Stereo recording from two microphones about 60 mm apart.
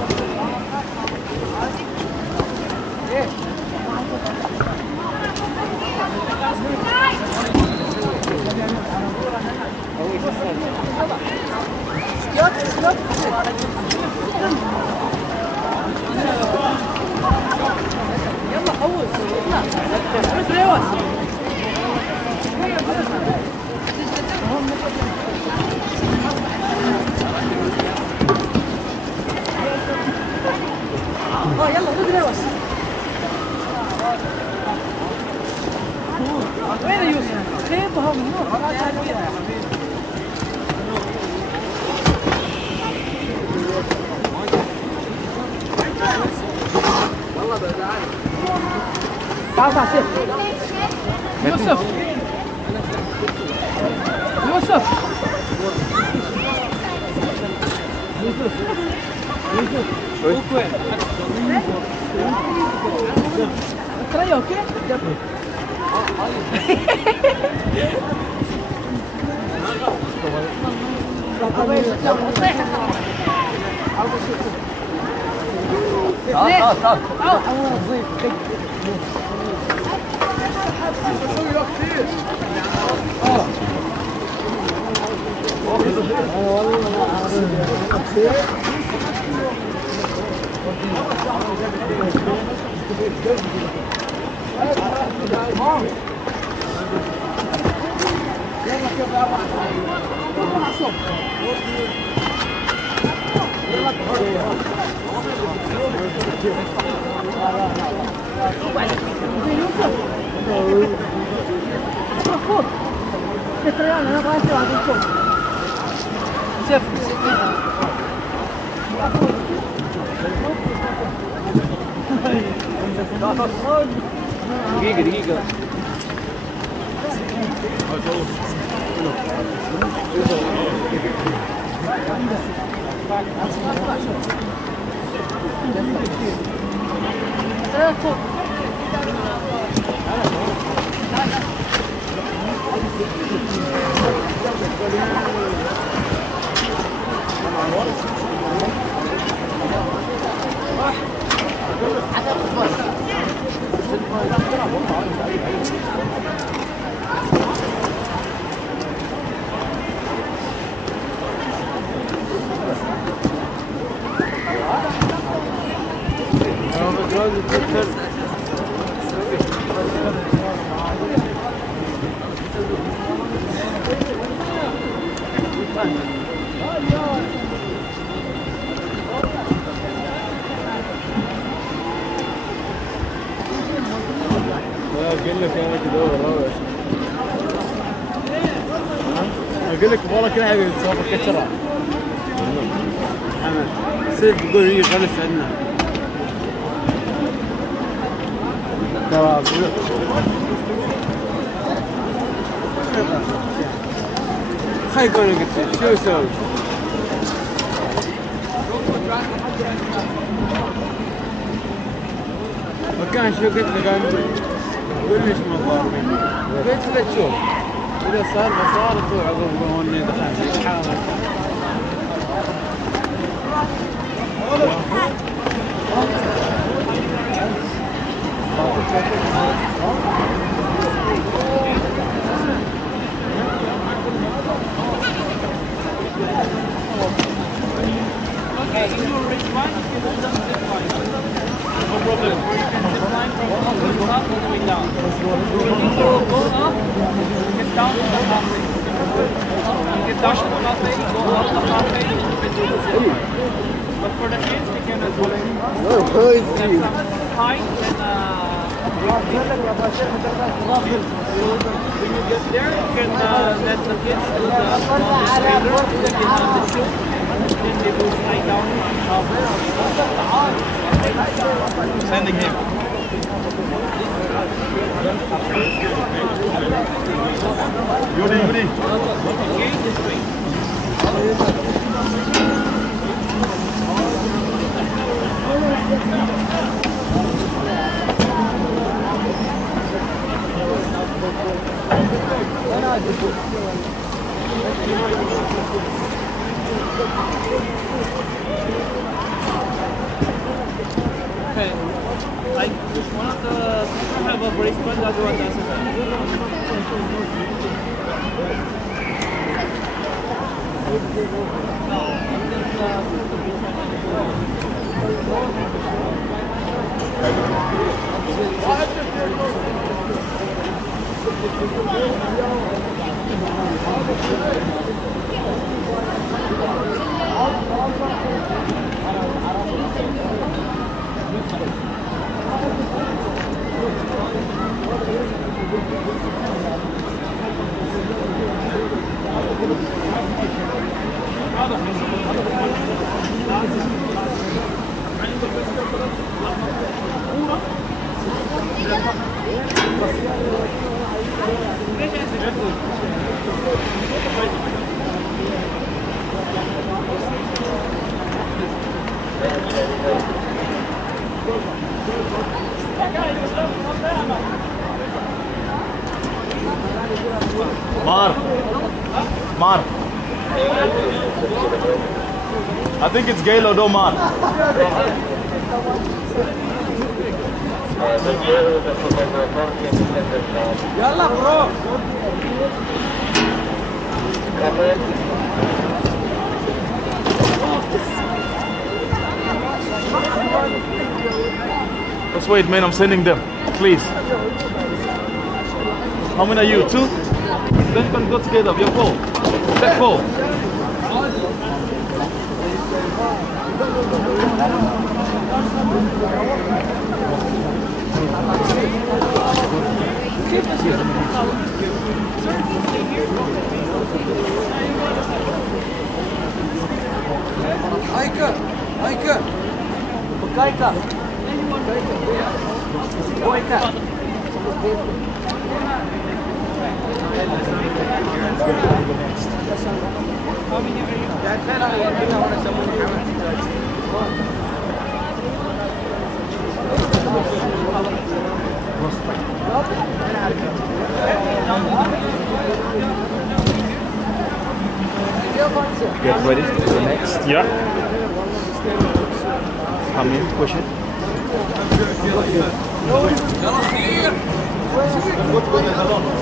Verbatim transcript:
يلا حوص اه يلا خذ روس. وين يوسف؟ خيطهم من هون. تعال تعال سيف. يوسف يوسف يوسف يوسف اوكي ترى اوكي تعال تعال تعال دقيقة دقيقة اقول لك انا كده والله اقول لك والله كل حاجه تصور كثره محمد سيف يقول لي غلس عندنا تمام خلي يقول لك شو يسوي مكان شو قلت لك قول لي ايش مضار مني بيت لا تشوف اذا صار ما صار طلع عقب هون دخلت حامل Okay, you do a ridge line, you do some zip line. No problem. Or you can zip line from all the way up all the way down. When you go, go up, get down to the halfway. You get down to the halfway, go up the halfway, you can do the zip line. But for the kids, they can do it. That's some height and uh, so when you get there, you can uh, let the kids do the mountain trailer, then you have the shoe, then they will slide down on top. Sending him. Yuri, Yuri. Okay, this way. Okay, like one of the people have a bracelet, the other one doesn't. Mar. Mar. I think it's Gail Odo Mar. Yalla bro. Let's wait, man. I'm sending them. Please. How many are you? Two? Then you can go together. You're four. Take four. Aika, Aika, Aika, Aika. Get ready for the next. Yeah. Come in, push it.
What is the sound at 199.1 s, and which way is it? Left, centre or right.
Speech, left.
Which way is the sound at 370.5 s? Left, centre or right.
Centre.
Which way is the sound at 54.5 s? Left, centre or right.
Centre.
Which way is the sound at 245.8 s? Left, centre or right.
Left.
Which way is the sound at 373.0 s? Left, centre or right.
Left.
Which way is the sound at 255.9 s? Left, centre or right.
Right.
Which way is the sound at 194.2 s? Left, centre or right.
Left.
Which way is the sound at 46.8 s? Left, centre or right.
Right.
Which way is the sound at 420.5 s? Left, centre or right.
Right.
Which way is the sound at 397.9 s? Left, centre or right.
Centre.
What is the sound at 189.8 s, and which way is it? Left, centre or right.
Speech, left.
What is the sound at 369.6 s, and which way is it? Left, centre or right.
Speech, left.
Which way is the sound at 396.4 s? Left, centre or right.
Left.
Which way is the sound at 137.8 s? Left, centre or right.
Centre.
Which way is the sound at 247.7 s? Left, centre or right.
Left.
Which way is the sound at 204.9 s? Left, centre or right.
Left.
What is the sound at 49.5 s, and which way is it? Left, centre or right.
Speech, left.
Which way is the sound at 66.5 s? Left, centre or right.
Centre.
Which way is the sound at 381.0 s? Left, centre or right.
Right.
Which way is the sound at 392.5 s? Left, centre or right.
Centre.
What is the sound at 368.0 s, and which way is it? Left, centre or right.
Speech, left.